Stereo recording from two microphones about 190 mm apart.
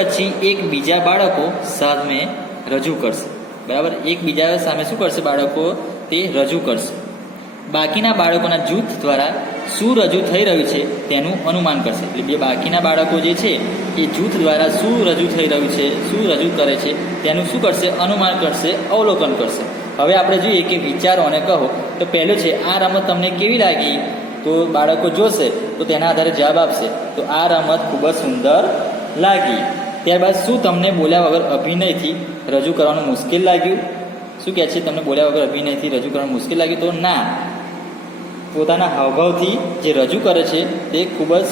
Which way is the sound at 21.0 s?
25° left (ahead or behind).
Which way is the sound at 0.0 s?
35° left (ahead or behind).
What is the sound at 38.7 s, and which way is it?
A man's voice, 30° left (ahead or behind).